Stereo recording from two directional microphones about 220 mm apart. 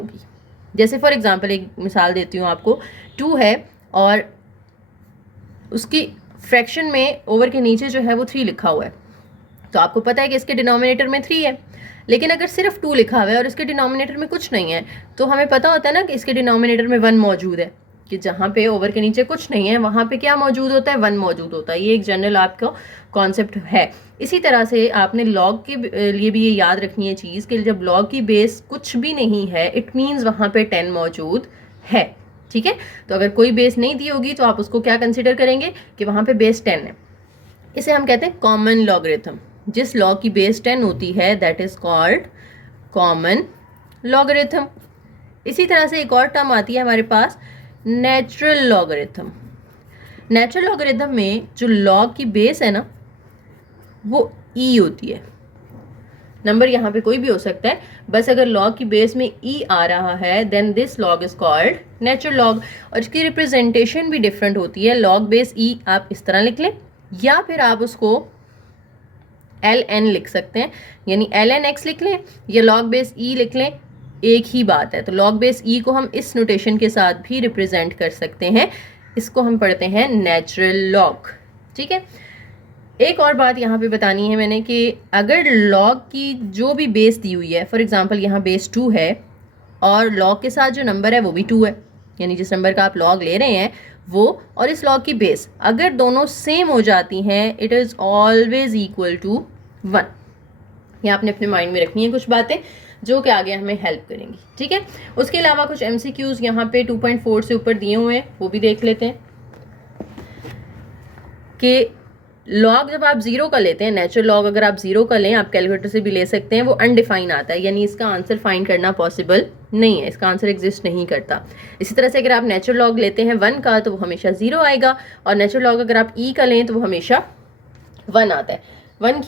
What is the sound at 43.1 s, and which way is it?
A woman's voice, 45° right (ahead or behind).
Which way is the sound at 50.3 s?
50° right (ahead or behind).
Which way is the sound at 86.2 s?
45° right (ahead or behind).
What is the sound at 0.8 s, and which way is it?
A woman's voice, 40° right (ahead or behind).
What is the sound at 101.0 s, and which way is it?
A woman's voice, 35° right (ahead or behind).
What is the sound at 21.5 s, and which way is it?
A woman's voice, 30° right (ahead or behind).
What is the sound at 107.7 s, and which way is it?
A woman's voice, 35° right (ahead or behind).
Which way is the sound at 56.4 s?
30° right (ahead or behind).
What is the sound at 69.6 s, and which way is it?
A woman's voice, 40° right (ahead or behind).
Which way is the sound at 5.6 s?
40° right (ahead or behind).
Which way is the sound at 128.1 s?
20° right (ahead or behind).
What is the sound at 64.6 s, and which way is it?
A woman's voice, 40° right (ahead or behind).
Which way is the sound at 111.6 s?
40° right (ahead or behind).